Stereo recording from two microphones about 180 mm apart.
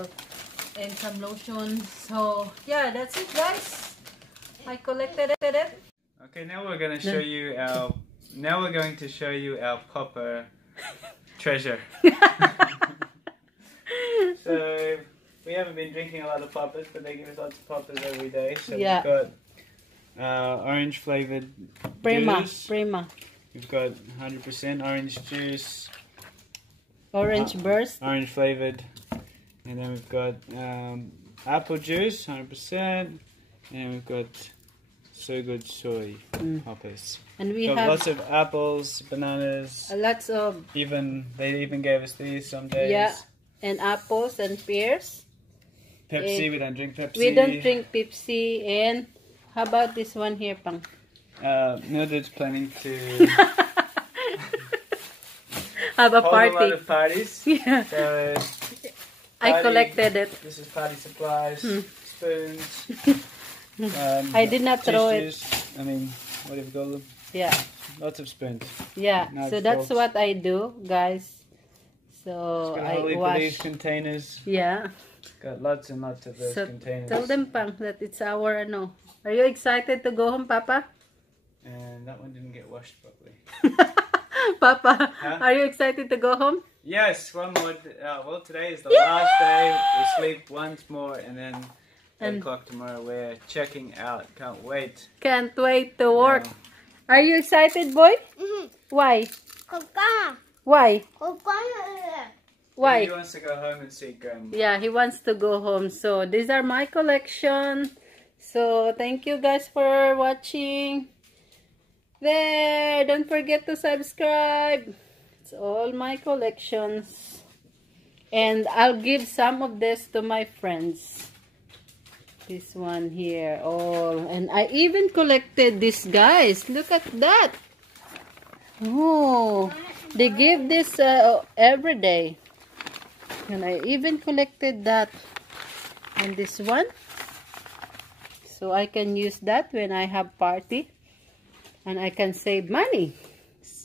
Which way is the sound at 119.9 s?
5° right (ahead or behind).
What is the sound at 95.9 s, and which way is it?
Speech, 5° right (ahead or behind).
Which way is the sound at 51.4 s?
50° right (ahead or behind).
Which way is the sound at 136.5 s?
25° right (ahead or behind).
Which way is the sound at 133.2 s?
10° right (ahead or behind).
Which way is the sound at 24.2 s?
55° right (ahead or behind).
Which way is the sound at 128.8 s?
15° right (ahead or behind).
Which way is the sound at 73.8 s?
40° right (ahead or behind).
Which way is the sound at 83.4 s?
Centre (ahead or behind).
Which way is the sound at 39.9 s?
5° left (ahead or behind).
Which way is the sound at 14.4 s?
10° left (ahead or behind).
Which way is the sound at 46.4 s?
45° right (ahead or behind).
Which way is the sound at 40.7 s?
50° right (ahead or behind).